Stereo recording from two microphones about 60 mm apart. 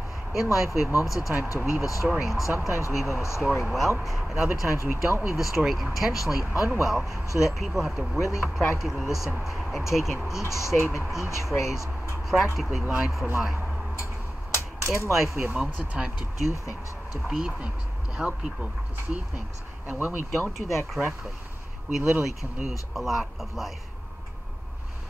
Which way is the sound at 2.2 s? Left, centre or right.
Left.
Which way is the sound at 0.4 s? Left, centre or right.
Left.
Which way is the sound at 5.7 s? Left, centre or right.
Centre.